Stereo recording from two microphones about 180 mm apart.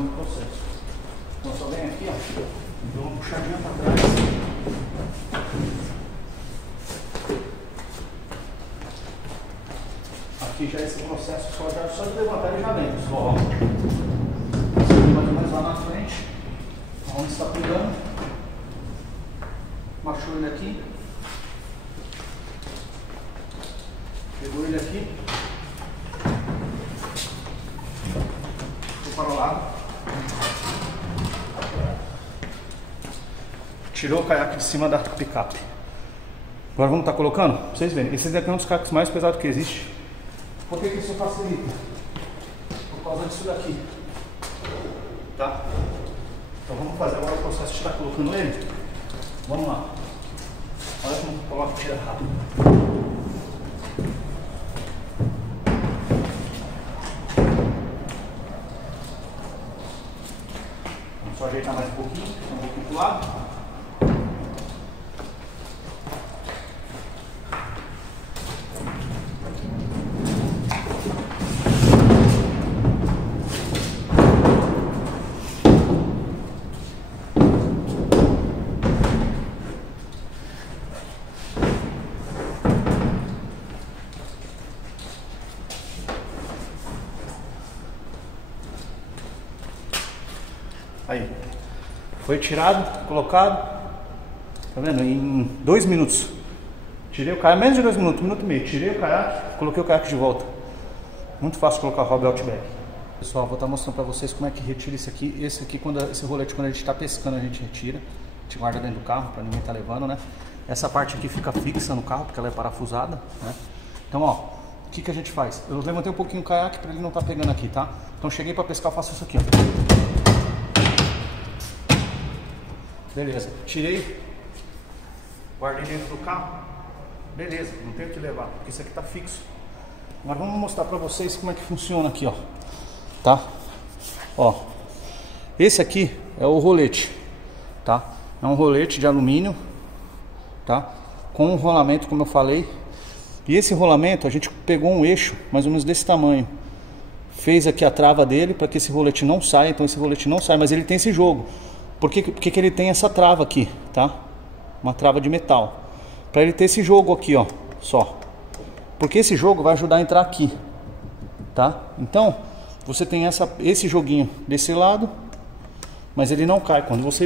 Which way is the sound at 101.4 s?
15° right (ahead or behind).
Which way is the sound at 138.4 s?
25° right (ahead or behind).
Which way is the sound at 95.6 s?
10° right (ahead or behind).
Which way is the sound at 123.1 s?
25° right (ahead or behind).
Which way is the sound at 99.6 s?
15° right (ahead or behind).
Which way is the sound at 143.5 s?
35° right (ahead or behind).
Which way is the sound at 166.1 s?
35° right (ahead or behind).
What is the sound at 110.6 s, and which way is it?
A man's voice, 15° right (ahead or behind).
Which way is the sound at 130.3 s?
25° right (ahead or behind).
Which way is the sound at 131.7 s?
35° right (ahead or behind).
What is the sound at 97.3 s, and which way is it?
Speech, 10° right (ahead or behind).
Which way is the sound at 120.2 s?
20° left (ahead or behind).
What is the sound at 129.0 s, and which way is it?
A man's voice, 10° right (ahead or behind).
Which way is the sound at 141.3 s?
30° right (ahead or behind).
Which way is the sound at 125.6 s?
10° right (ahead or behind).